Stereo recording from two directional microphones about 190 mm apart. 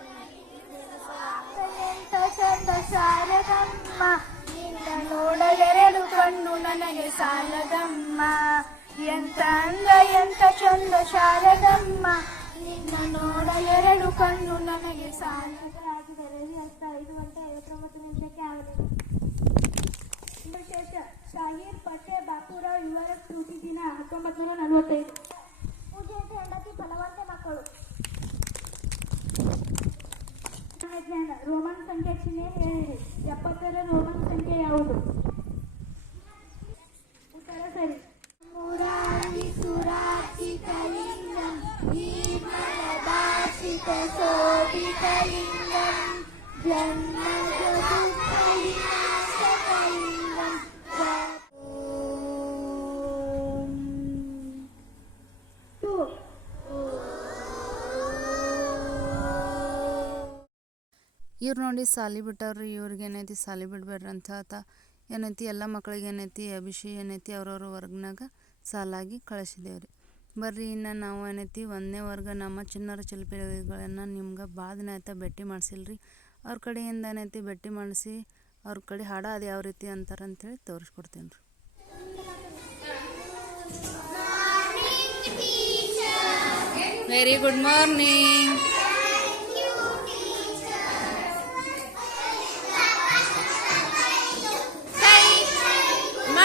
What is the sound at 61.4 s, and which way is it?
A woman's voice, 20° right (ahead or behind).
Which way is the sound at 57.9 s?
5° left (ahead or behind).